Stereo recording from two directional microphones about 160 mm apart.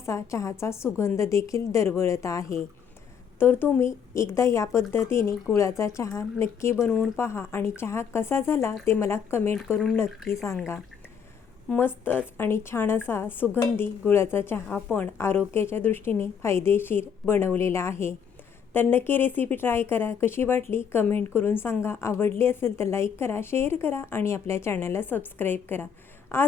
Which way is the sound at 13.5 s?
15° left (ahead or behind).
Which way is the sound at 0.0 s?
20° left (ahead or behind).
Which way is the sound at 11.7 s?
15° left (ahead or behind).